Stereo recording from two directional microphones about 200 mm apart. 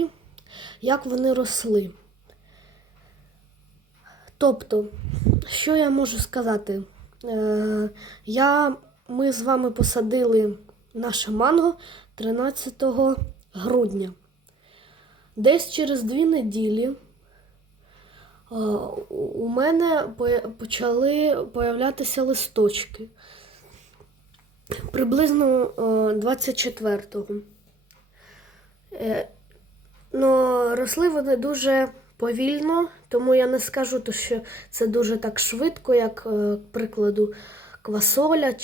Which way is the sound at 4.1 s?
20° right (ahead or behind).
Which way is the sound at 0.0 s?
25° right (ahead or behind).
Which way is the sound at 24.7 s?
30° right (ahead or behind).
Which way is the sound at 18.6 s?
25° right (ahead or behind).